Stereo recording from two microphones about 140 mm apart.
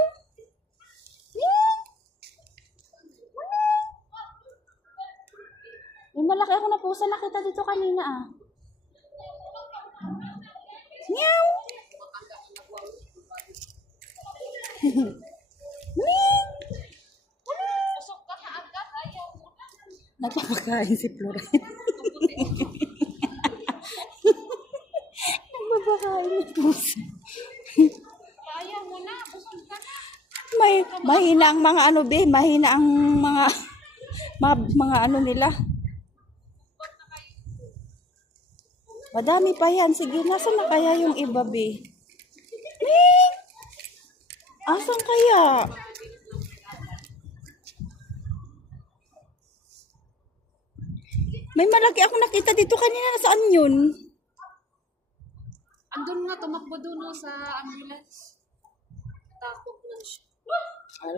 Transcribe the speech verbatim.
Yung malaki ako na pusa nakita dito kanina ah. Meow! Nagpapakain si Florine. Nagpapakain ni pusa. Kaya mo na, busog ka na. May, mahina ang mga ano be, mahina ang mga mga, mga ano nila. Madami pa yan. Sige, nasaan na kaya yung iba be? Ming! Asan kaya? May malaki ako nakita dito kanina. Saan yun? Andun nga, tumakbo doon sa ambulance. Takot na siya.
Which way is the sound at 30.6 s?
35° left (ahead or behind).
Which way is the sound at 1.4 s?
25° left (ahead or behind).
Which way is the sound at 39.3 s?
25° left (ahead or behind).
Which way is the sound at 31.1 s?
35° left (ahead or behind).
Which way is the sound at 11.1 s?
20° left (ahead or behind).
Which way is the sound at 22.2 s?
30° left (ahead or behind).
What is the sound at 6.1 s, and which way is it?
A woman's voice, 25° left (ahead or behind).